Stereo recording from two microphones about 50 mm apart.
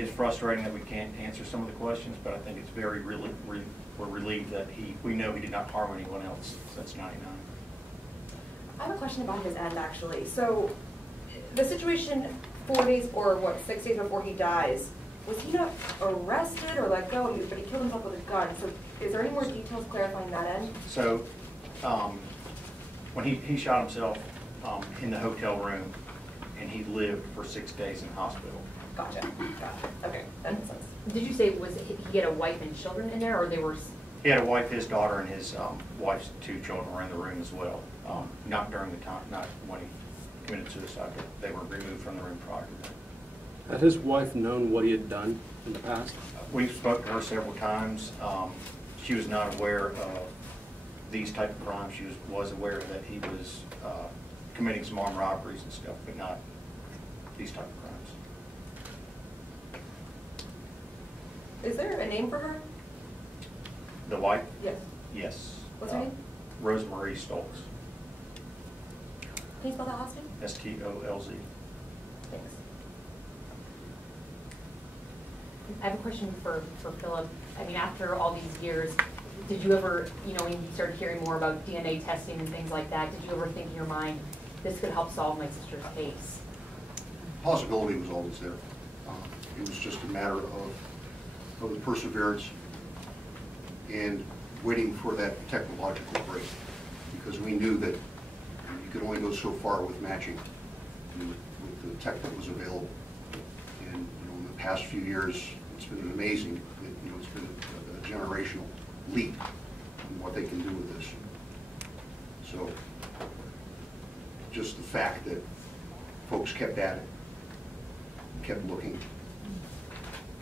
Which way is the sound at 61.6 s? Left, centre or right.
Left.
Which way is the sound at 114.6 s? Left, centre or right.
Centre.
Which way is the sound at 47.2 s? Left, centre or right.
Centre.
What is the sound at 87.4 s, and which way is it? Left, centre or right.
Speech, centre.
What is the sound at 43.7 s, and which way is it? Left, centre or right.
Speech, right.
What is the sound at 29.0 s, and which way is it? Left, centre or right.
A woman's voice, left.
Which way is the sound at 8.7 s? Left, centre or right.
Left.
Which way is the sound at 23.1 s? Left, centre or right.
Centre.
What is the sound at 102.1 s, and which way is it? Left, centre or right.
Speech, centre.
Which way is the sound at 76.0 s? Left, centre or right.
Left.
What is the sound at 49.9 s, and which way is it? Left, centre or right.
Speech, left.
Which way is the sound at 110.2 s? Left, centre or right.
Centre.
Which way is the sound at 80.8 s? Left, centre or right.
Centre.